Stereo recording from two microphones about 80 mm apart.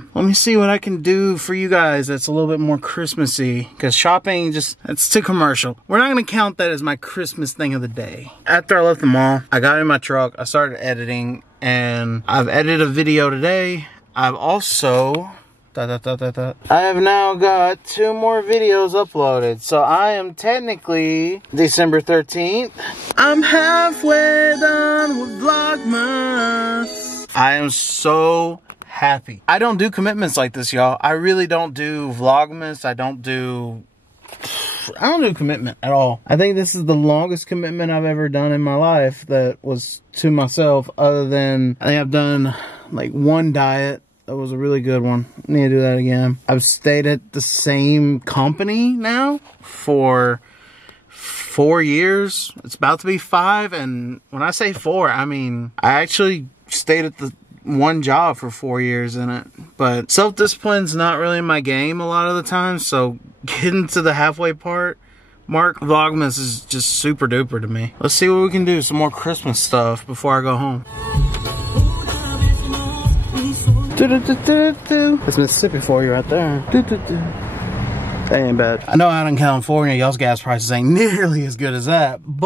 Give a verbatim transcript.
Let me see what I can do for you guys that's a little bit more Christmassy, because shopping just, it's too commercial. We're not gonna count that as my Christmas thing of the day. After I left the mall, I got in my truck, I started editing, and I've edited a video today. I've also, da, da, da, da, da, I have now got two more videos uploaded. So I am technically December thirteenth. I'm halfway done with Vlogmas. I am so happy. I don't do commitments like this, y'all. I really don't do Vlogmas. I don't do... I don't do commitment at all. I think this is the longest commitment I've ever done in my life that was to myself, other than I think I've done like one diet. That was a really good one. I need to do that again. I've stayed at the same company now for four years. It's about to be five, and when I say four, I mean I actually stayed at the one job for four years in it. But self-discipline's not really my game a lot of the time, so getting to the halfway part mark, Vlogmas is just super duper to me. Let's see what we can do, some more Christmas stuff before I go home. Do, do, do, do, do. That's Mississippi for you right there. Do, do, do. That ain't bad. I know out in California, y'all's gas prices ain't nearly as good as that, but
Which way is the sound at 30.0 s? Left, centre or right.
Centre.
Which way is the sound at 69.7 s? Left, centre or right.
Centre.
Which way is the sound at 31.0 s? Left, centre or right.
Centre.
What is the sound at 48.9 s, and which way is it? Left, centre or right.
Speech, centre.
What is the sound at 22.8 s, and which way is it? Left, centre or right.
Speech, centre.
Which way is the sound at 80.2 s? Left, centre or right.
Centre.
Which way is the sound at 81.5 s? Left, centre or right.
Centre.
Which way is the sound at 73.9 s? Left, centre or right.
Left.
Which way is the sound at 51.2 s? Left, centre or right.
Centre.